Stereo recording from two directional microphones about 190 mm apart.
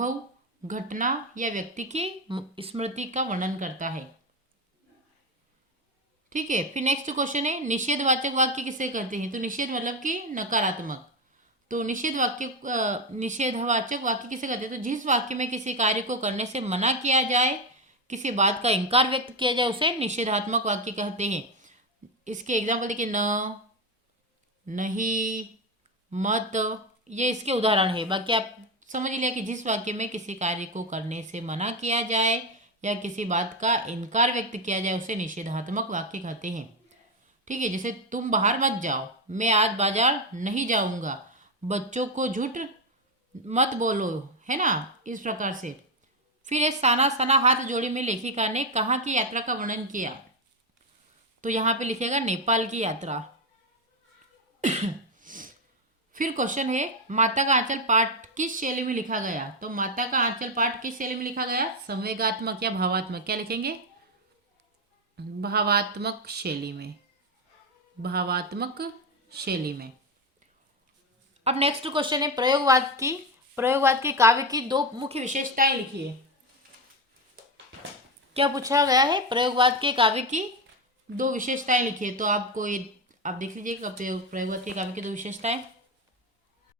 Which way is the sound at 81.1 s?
45° right (ahead or behind).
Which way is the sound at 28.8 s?
40° right (ahead or behind).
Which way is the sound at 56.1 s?
45° right (ahead or behind).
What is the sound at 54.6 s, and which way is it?
Cough, 40° right (ahead or behind).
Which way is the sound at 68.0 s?
55° right (ahead or behind).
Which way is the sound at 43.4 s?
35° right (ahead or behind).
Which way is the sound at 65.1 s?
55° right (ahead or behind).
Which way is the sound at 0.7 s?
45° right (ahead or behind).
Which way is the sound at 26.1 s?
40° right (ahead or behind).